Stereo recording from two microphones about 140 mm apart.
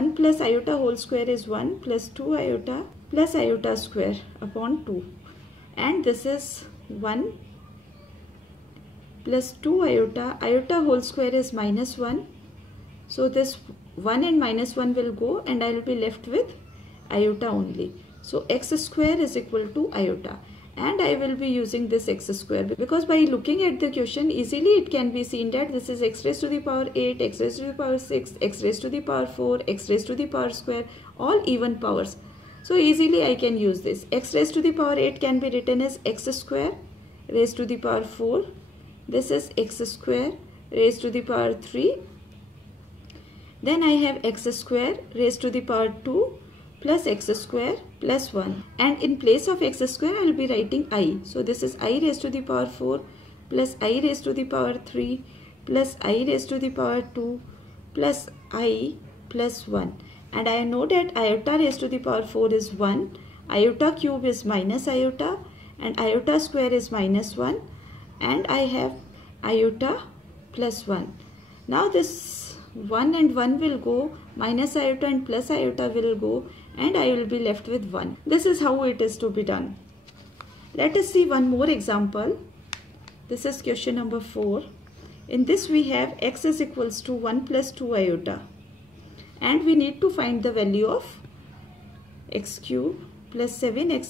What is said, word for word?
one plus iota whole square is one plus two iota plus iota square upon two, and this is one plus two iota, iota whole square is minus one, so this one and minus one will go and I will be left with iota only. So x square is equal to iota, and I will be using this x square because by looking at the question easily it can be seen that this is x raised to the power eight, x raised to the power six, x raised to the power four, x raised to the power square, all even powers. So easily I can use this. X raised to the power eight can be written as x square raised to the power four. This is x square raised to the power three. Then I have x square raised to the power two plus x square plus one. And in place of x square I will be writing I. So this is I raised to the power four plus I raised to the power three plus I raised to the power two plus I plus one. And I know that iota raised to the power four is one, iota cube is minus iota, and iota square is minus one, and I have iota plus one. Now this one and one will go, minus iota and plus iota will go, and I will be left with one. This is how it is to be done. Let us see one more example. This is question number four. In this we have x is equals to one plus two iota, and we need to find the value of x cube plus seven x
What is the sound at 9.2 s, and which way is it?
Speech, 45° left (ahead or behind).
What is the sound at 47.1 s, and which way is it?
A woman's voice, 45° left (ahead or behind).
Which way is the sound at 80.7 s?
40° left (ahead or behind).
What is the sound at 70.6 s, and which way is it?
A woman's voice, 45° left (ahead or behind).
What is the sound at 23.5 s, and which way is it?
A woman's voice, 45° left (ahead or behind).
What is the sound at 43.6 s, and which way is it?
A woman's voice, 45° left (ahead or behind).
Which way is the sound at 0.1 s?
45° left (ahead or behind).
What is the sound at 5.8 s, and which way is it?
Speech, 45° left (ahead or behind).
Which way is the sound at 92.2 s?
45° left (ahead or behind).